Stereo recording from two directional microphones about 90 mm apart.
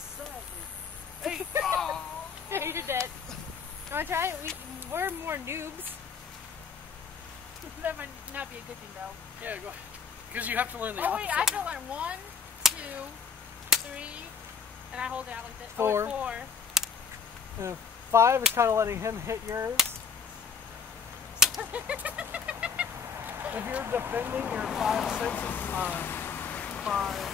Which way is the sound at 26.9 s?
Centre (ahead or behind).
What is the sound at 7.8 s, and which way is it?
Speech, 20° right (ahead or behind).